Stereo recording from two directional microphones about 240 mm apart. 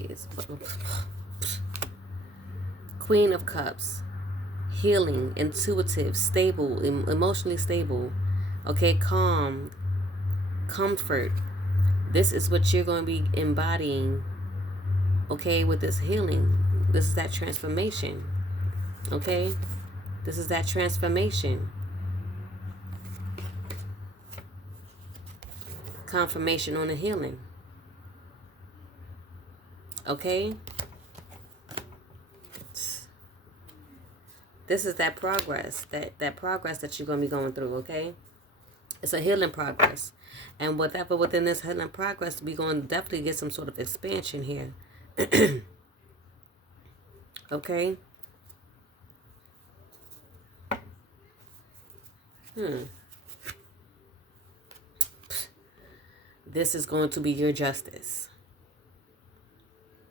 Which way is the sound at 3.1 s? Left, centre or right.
Right.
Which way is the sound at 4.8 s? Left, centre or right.
Right.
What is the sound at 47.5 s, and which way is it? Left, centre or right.
Speech, right.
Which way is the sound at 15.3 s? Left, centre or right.
Right.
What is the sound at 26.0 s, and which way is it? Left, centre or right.
Speech, right.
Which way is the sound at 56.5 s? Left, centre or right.
Right.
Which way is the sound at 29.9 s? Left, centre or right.
Right.